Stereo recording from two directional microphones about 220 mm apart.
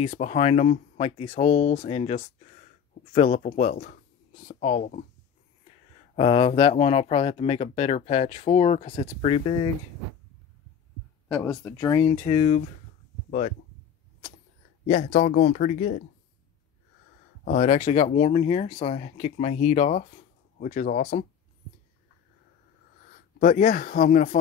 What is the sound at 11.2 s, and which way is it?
Speech, 5° left (ahead or behind).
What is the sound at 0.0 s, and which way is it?
Speech, 30° left (ahead or behind).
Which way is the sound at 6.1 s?
25° left (ahead or behind).